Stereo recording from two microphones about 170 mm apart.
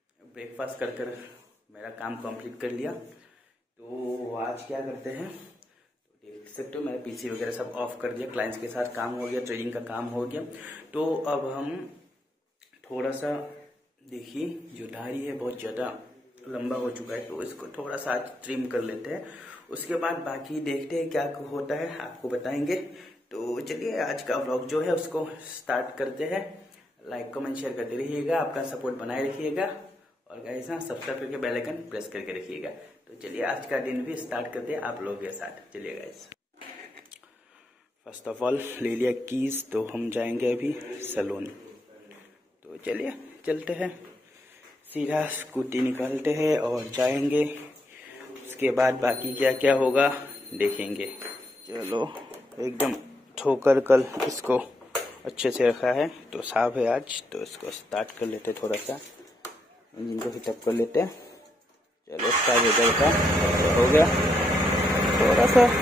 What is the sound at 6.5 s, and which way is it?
Speech, 10° left (ahead or behind).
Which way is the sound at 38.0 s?
5° right (ahead or behind).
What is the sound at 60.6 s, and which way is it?
Speech, 15° left (ahead or behind).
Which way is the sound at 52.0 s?
25° right (ahead or behind).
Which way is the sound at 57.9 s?
10° left (ahead or behind).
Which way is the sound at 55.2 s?
5° right (ahead or behind).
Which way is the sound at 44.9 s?
10° right (ahead or behind).